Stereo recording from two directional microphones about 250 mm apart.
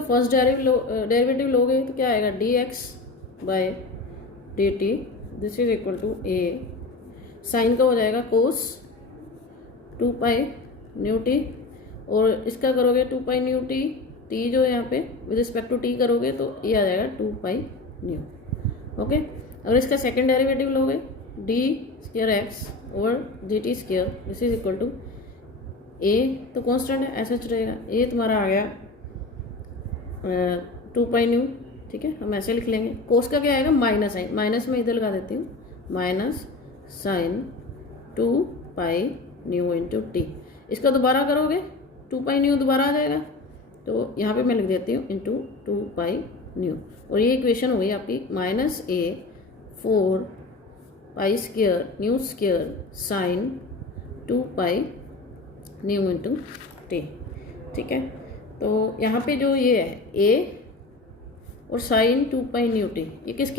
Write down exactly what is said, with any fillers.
First derivative लोगे तो क्या आएगा, D x bye D T this is equal to A, sign का हो जाएगा कोस टू पाई न्यू टी, और इसका करोगे to pi nu T, T जो है यहाँ पे विद रिस्पेक्ट टू टी करोगे तो ये आ जाएगा टू पाई न्यू। ओके, अगर इसका सेकेंड डेरिवेटिव लोगे D square x over D T square this is equal to ए, तो कॉन्स्टेंट है ऐसा रहेगा, ए तुम्हारा आ गया टू पाई न्यू, ठीक है, हम ऐसे लिख लेंगे। कोस का क्या आएगा, माइनस साइन, माइनस में इधर लगा देती हूँ, minus sign to pi nu into T, इसका दोबारा करोगे टू पाई न्यू दोबारा आ जाएगा, तो यहाँ पे मैं लिख देती हूँ इंटू टू पाई न्यू, और ये इक्वेशन हुई आपकी minus A four pi square new square sine to pi nu into T, ठीक है। तो यहाँ पे जो ये है ए और sign to pi nu T, ये किसकी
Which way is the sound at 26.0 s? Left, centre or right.
Left.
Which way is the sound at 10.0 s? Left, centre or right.
Left.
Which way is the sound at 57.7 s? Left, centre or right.
Left.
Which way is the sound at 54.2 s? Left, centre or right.
Left.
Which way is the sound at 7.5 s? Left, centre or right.
Left.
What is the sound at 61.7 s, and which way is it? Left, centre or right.
A woman's voice, left.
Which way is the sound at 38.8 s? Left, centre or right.
Left.